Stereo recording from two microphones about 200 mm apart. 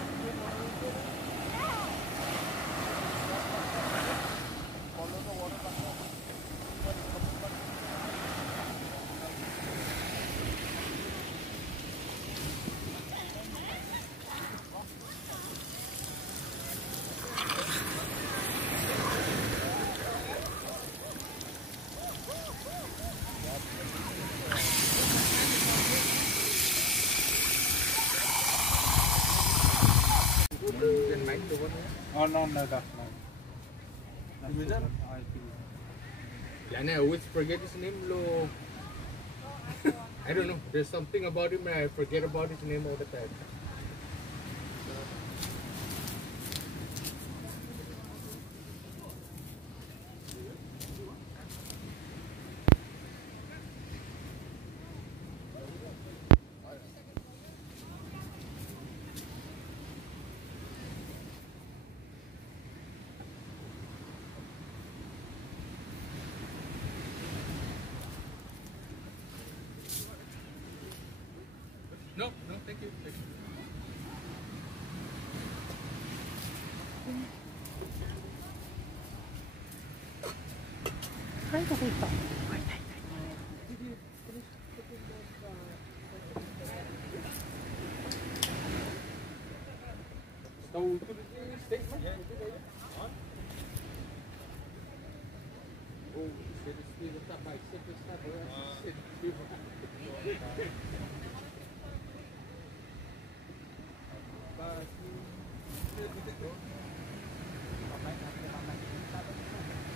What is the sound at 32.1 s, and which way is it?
Speech, 35° left (ahead or behind).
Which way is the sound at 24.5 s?
Centre (ahead or behind).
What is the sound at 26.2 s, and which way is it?
Hiss, centre (ahead or behind).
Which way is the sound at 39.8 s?
50° left (ahead or behind).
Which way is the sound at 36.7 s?
50° left (ahead or behind).